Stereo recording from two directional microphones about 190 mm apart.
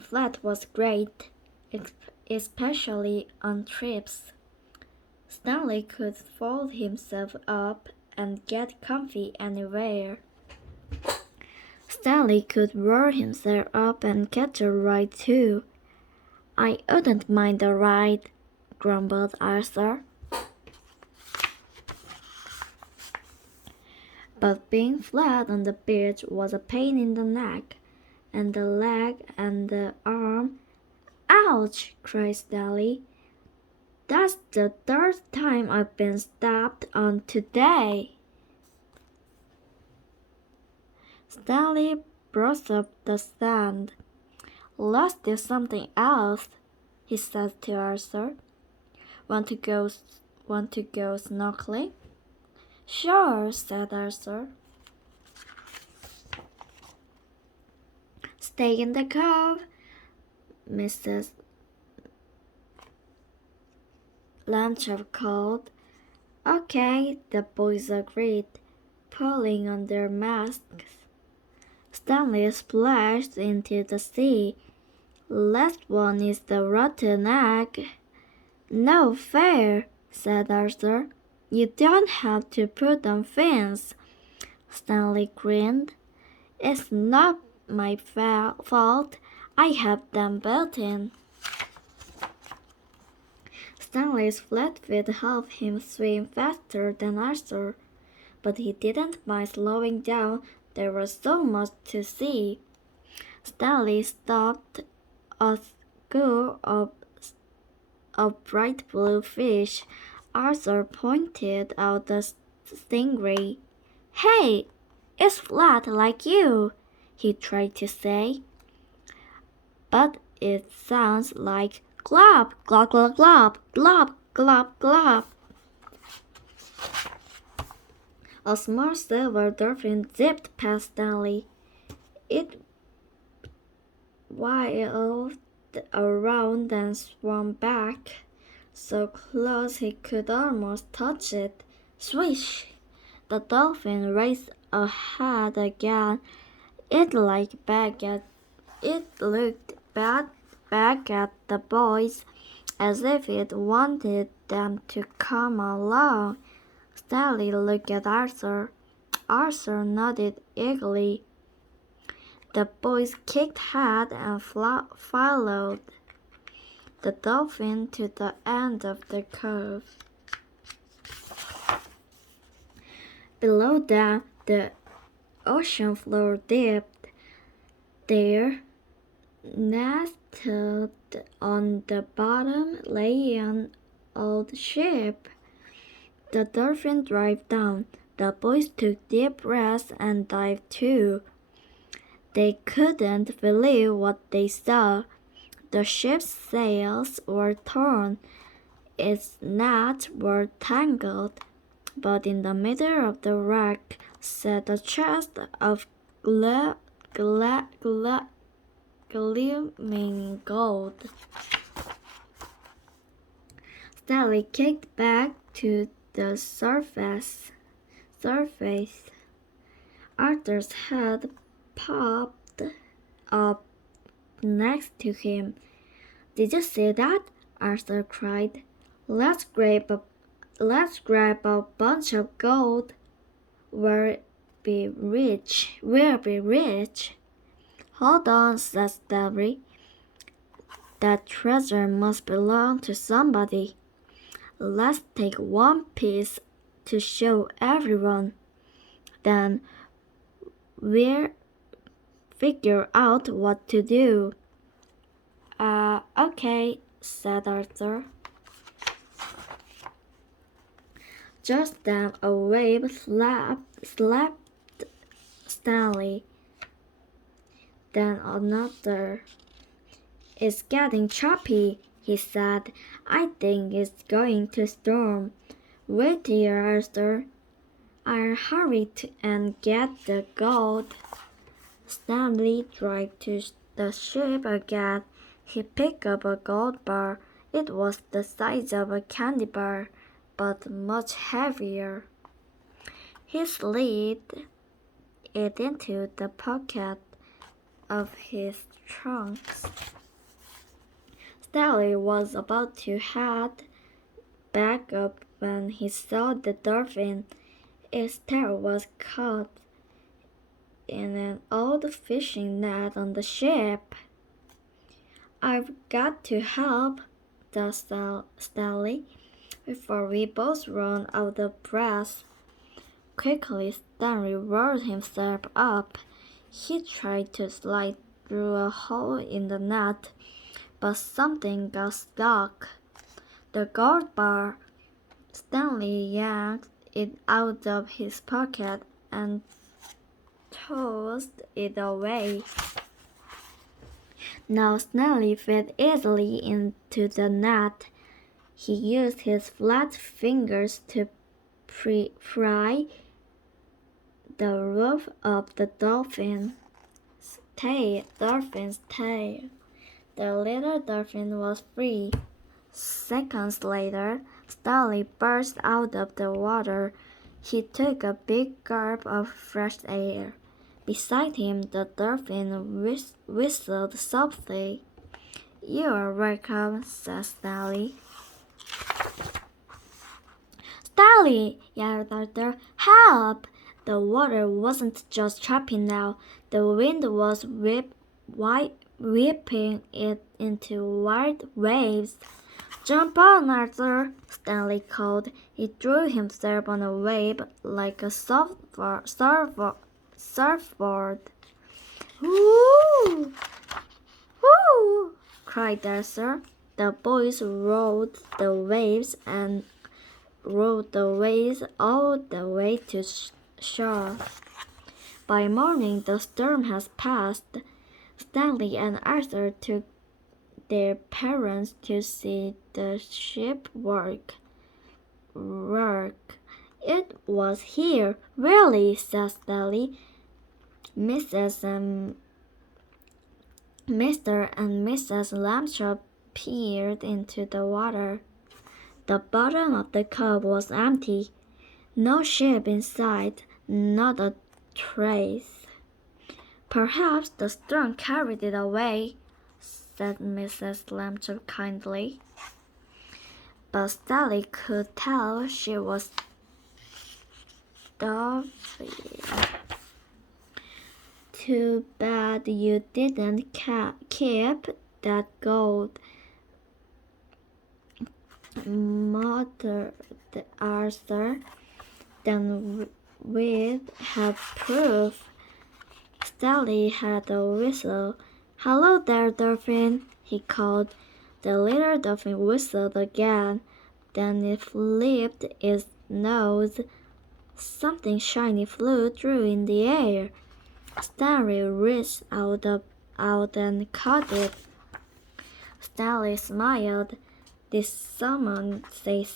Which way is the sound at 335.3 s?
15° right (ahead or behind).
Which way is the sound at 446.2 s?
30° right (ahead or behind).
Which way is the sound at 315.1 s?
40° right (ahead or behind).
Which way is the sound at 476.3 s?
30° right (ahead or behind).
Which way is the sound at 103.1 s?
40° right (ahead or behind).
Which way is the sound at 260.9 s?
50° right (ahead or behind).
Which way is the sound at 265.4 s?
45° right (ahead or behind).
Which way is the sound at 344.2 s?
45° right (ahead or behind).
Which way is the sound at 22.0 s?
15° right (ahead or behind).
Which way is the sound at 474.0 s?
40° right (ahead or behind).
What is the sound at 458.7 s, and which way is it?
Roaring cats, centre (ahead or behind).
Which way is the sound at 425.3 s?
20° right (ahead or behind).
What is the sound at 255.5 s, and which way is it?
Speech, 35° right (ahead or behind).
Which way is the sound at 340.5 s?
10° right (ahead or behind).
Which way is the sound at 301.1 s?
35° right (ahead or behind).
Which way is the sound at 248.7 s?
45° right (ahead or behind).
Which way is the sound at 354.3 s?
50° right (ahead or behind).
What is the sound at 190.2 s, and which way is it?
Speech, 40° right (ahead or behind).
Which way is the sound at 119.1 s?
35° right (ahead or behind).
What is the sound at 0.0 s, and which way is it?
A woman's voice, 30° right (ahead or behind).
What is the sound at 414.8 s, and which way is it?
Speech, 30° right (ahead or behind).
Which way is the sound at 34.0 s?
50° right (ahead or behind).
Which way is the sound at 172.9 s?
50° right (ahead or behind).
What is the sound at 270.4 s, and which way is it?
Speech, 50° right (ahead or behind).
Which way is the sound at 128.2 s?
45° right (ahead or behind).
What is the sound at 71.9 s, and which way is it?
A woman's voice, 40° right (ahead or behind).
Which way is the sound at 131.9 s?
40° right (ahead or behind).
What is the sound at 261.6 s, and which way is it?
Speech, 50° right (ahead or behind).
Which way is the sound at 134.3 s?
40° right (ahead or behind).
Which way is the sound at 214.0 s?
50° right (ahead or behind).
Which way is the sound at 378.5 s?
Centre (ahead or behind).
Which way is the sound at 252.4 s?
35° right (ahead or behind).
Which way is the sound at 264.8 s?
45° right (ahead or behind).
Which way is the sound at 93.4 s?
45° right (ahead or behind).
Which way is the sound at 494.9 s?
25° right (ahead or behind).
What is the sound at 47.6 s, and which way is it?
Speech, 25° right (ahead or behind).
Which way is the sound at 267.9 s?
50° right (ahead or behind).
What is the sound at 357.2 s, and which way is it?
Speech, 40° right (ahead or behind).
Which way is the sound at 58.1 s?
40° right (ahead or behind).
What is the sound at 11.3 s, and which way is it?
A woman's voice, 40° right (ahead or behind).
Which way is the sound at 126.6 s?
20° right (ahead or behind).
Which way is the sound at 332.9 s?
20° right (ahead or behind).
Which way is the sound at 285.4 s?
10° right (ahead or behind).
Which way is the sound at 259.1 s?
20° right (ahead or behind).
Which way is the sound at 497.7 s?
25° right (ahead or behind).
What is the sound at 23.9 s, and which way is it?
A woman's voice, 35° right (ahead or behind).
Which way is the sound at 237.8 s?
40° right (ahead or behind).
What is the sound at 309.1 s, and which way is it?
Speech, 40° right (ahead or behind).